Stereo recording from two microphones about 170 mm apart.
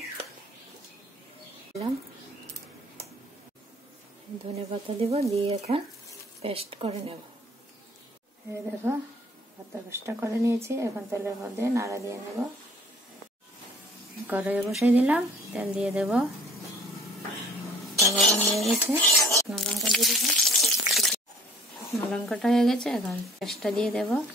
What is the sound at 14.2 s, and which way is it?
Speech, 10° right (ahead or behind).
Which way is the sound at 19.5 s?
Centre (ahead or behind).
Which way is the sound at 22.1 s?
Centre (ahead or behind).